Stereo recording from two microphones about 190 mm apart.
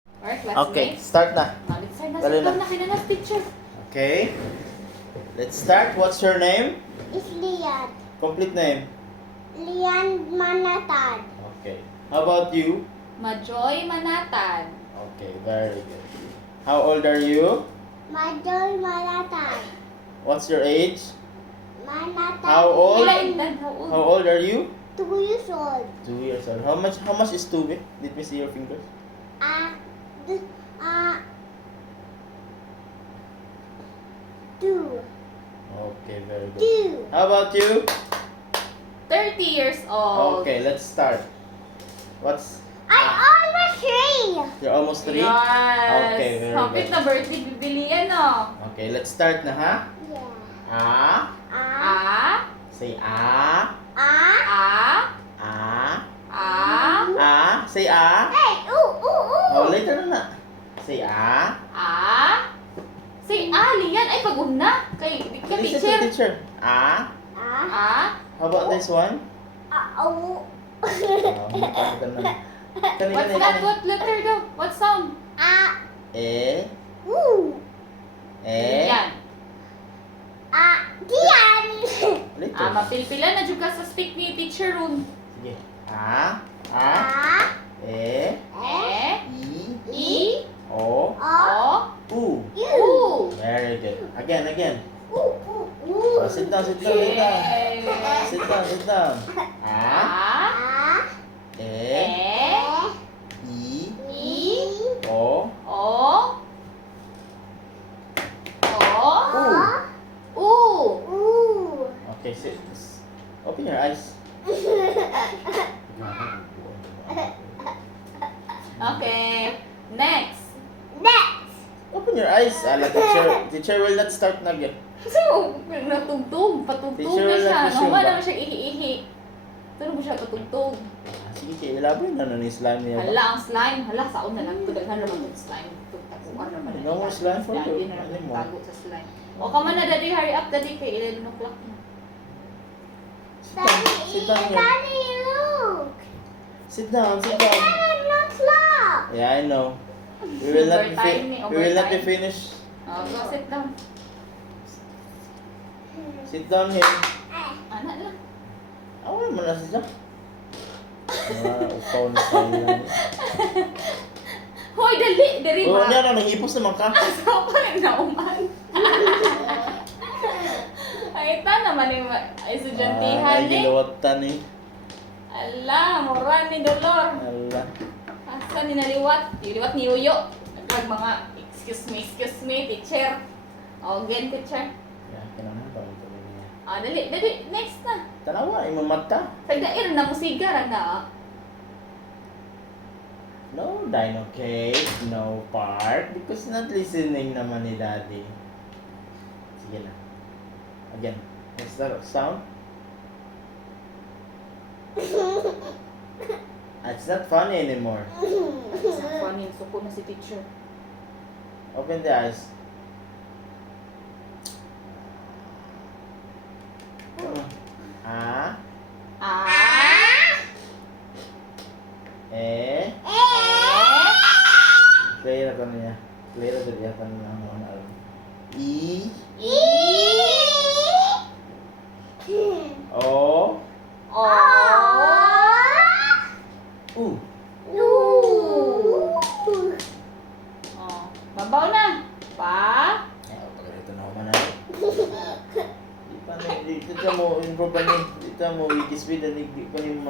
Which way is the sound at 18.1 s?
20° right (ahead or behind).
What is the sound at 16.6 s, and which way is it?
Speech, 45° left (ahead or behind).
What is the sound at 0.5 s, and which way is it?
Speech, 10° left (ahead or behind).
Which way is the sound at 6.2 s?
40° left (ahead or behind).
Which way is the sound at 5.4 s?
80° left.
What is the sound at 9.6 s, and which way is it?
A child's voice, 20° right (ahead or behind).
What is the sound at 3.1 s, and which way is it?
A child's voice, 20° right (ahead or behind).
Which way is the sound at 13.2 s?
25° right (ahead or behind).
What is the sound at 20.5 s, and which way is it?
Speech, 40° left (ahead or behind).